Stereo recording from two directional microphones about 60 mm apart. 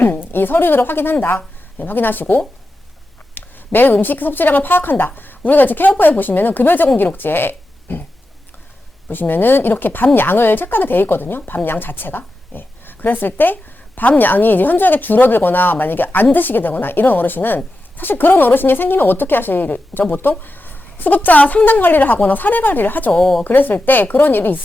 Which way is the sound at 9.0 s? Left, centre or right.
Left.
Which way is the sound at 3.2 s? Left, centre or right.
Left.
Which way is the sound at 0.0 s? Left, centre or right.
Left.